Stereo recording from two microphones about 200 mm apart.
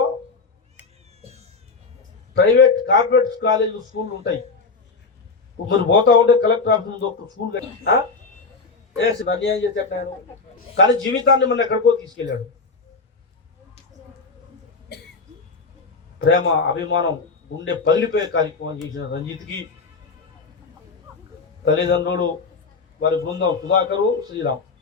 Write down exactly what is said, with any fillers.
Private corporate college స్కూళ్ళు ఉంటాయి. ఇప్పుడు పోతా ఉంటే కలెక్టర్ ఆఫీస్ ముందు ఒక స్కూల్ కట్టినా వేసి అన్యాయం చేసేటాను. కానీ జీవితాన్ని మన ఎక్కడికో తీసుకెళ్ళాడు. ప్రేమ అభిమానం గుండె పగిలిపోయే కార్యక్రమం చేసిన రంజిత్కి తల్లిదండ్రులు, వారి బృందం సుధాకరు, శ్రీరామ్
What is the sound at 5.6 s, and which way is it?
A man's voice, 75° left (ahead or behind).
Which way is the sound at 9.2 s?
65° left (ahead or behind).